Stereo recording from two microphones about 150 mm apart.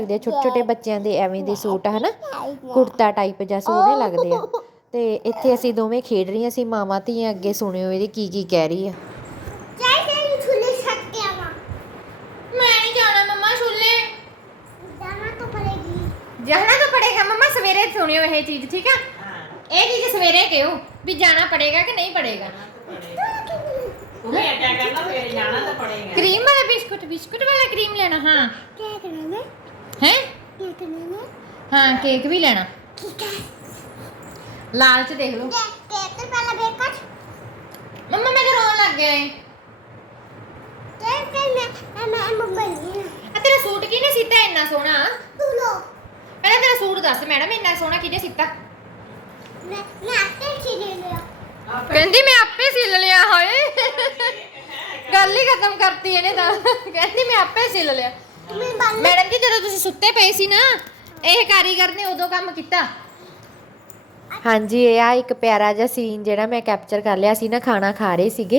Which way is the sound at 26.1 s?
20° right (ahead or behind).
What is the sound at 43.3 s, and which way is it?
A woman's voice, 50° right (ahead or behind).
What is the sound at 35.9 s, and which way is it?
Children playing, centre (ahead or behind).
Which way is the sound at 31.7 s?
30° right (ahead or behind).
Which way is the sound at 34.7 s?
20° right (ahead or behind).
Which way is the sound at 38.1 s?
30° right (ahead or behind).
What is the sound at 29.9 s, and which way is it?
Speech, 35° right (ahead or behind).